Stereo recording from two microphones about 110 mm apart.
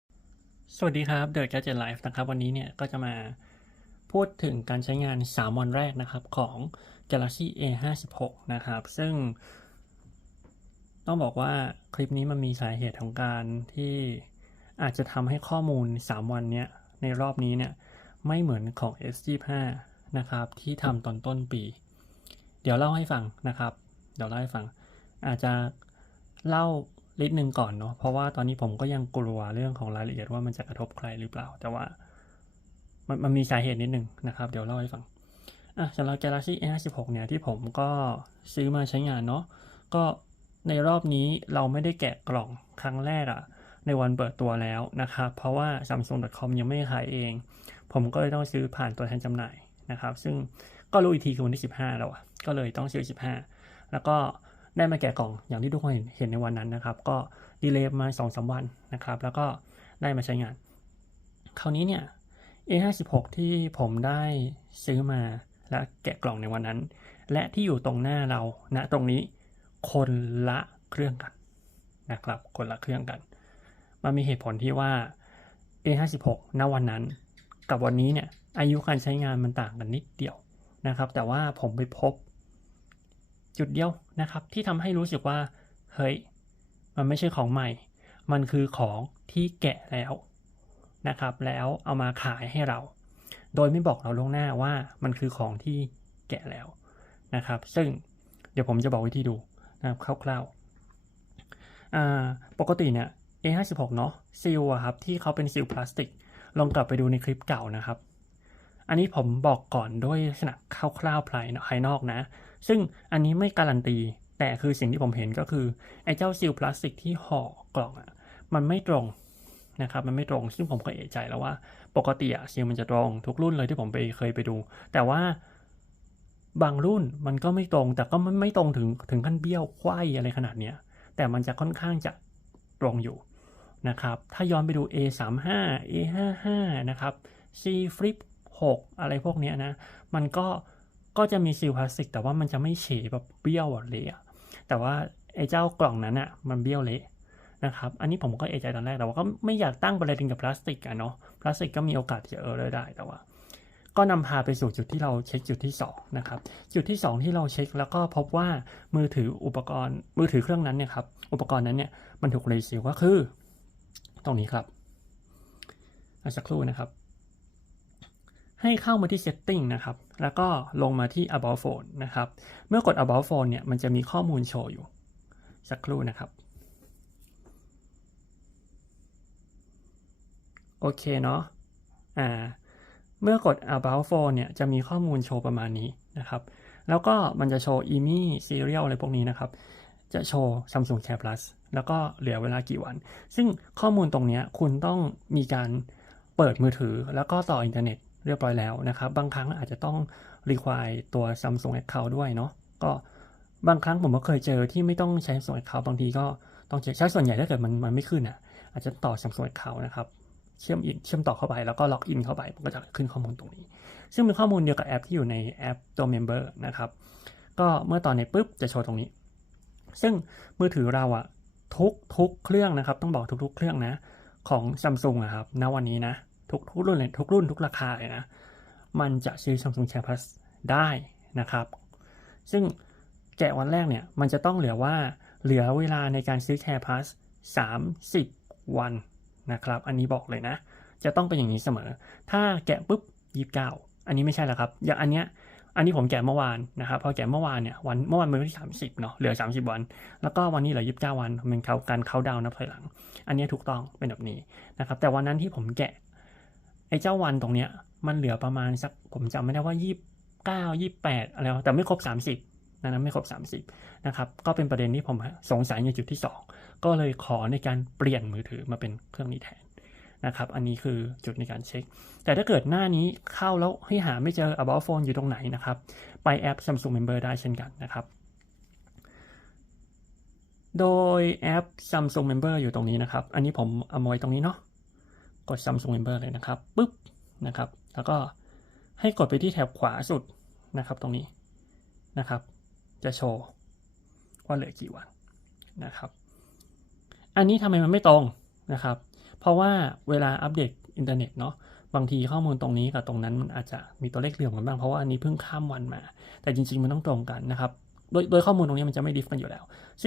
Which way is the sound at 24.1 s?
40° left (ahead or behind).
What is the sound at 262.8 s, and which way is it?
Speech, 25° left (ahead or behind).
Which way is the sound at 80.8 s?
25° left (ahead or behind).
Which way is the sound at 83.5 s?
5° left (ahead or behind).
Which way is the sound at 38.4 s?
50° left (ahead or behind).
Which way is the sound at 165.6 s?
35° left (ahead or behind).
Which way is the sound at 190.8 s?
30° left (ahead or behind).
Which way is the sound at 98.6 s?
25° left (ahead or behind).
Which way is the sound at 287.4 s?
45° left (ahead or behind).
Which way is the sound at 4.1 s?
35° left (ahead or behind).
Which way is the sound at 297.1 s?
45° left (ahead or behind).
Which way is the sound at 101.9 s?
20° left (ahead or behind).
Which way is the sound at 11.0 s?
45° left (ahead or behind).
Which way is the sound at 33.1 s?
15° left (ahead or behind).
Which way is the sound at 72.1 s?
20° left (ahead or behind).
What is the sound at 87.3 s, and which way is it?
Speech, 15° left (ahead or behind).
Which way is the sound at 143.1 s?
15° left (ahead or behind).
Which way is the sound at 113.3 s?
25° left (ahead or behind).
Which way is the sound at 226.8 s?
30° left (ahead or behind).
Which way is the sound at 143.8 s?
25° left (ahead or behind).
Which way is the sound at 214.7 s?
30° left (ahead or behind).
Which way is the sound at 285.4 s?
45° left (ahead or behind).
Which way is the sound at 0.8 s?
Centre (ahead or behind).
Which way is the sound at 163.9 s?
40° left (ahead or behind).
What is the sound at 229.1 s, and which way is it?
Speech, 50° left (ahead or behind).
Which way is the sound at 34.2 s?
30° left (ahead or behind).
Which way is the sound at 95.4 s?
20° left (ahead or behind).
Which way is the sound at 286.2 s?
40° left (ahead or behind).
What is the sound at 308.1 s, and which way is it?
Speech, 50° left (ahead or behind).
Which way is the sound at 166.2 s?
40° left (ahead or behind).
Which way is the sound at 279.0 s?
30° left (ahead or behind).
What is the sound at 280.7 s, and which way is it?
Speech, 35° left (ahead or behind).